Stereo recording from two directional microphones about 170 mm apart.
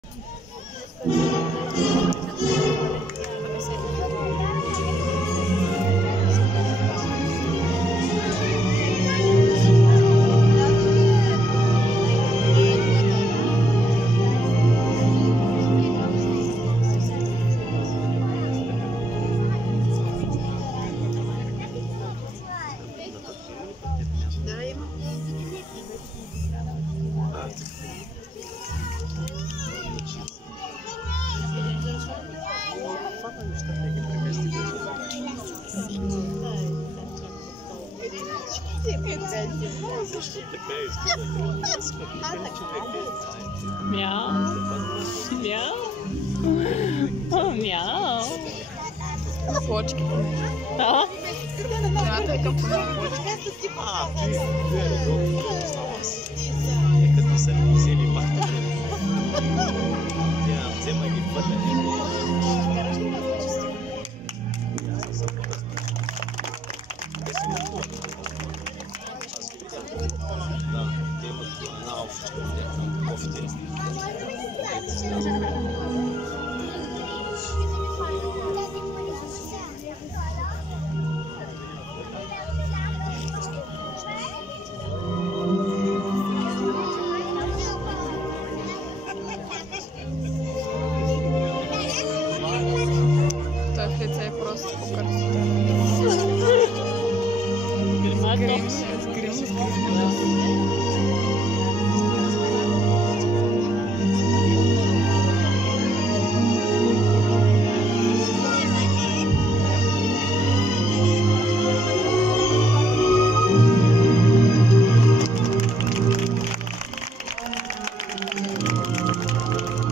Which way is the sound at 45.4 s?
35° left (ahead or behind).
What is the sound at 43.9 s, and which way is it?
Speech, 35° left (ahead or behind).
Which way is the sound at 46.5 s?
40° left (ahead or behind).